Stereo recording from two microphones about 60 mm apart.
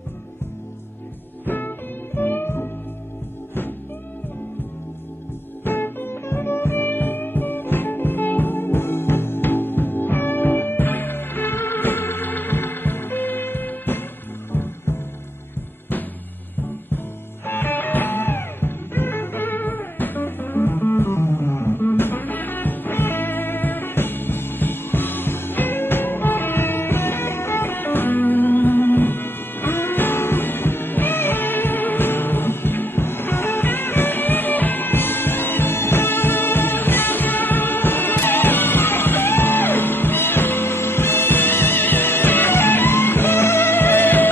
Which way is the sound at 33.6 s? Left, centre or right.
Left.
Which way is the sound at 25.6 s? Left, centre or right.
Left.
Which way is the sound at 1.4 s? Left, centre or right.
Left.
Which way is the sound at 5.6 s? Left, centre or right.
Left.